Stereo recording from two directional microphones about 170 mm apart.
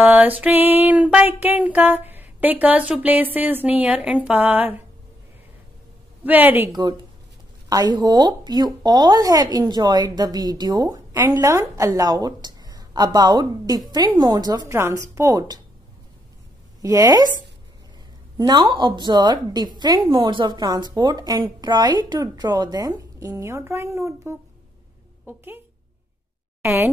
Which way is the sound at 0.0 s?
10° right (ahead or behind).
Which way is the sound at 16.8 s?
20° right (ahead or behind).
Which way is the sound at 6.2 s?
10° right (ahead or behind).